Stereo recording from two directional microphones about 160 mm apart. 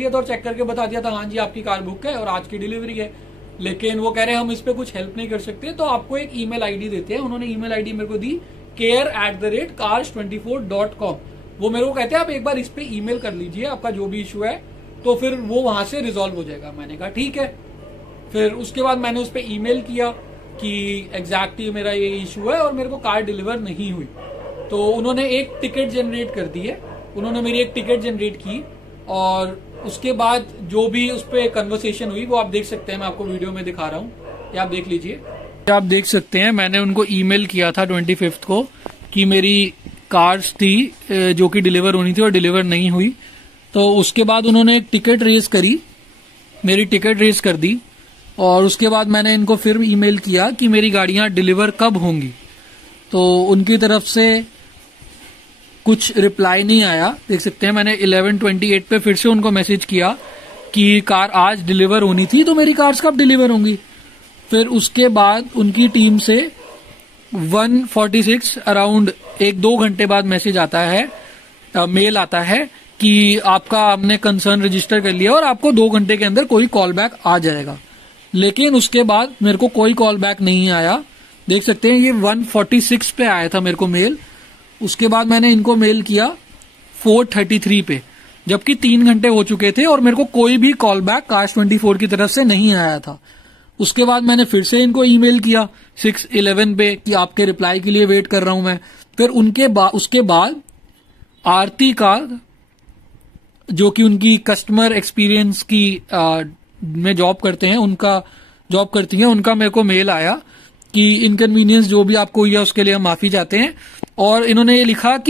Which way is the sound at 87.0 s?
5° left (ahead or behind).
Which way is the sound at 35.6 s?
20° left (ahead or behind).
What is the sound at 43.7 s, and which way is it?
Speech, 40° left (ahead or behind).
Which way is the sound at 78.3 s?
30° left (ahead or behind).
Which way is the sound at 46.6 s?
10° left (ahead or behind).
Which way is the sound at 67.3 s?
5° left (ahead or behind).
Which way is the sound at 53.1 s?
30° left (ahead or behind).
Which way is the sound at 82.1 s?
15° left (ahead or behind).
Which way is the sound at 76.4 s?
25° left (ahead or behind).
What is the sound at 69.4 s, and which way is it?
Speech, 10° left (ahead or behind).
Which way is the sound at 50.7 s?
5° left (ahead or behind).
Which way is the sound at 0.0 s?
5° left (ahead or behind).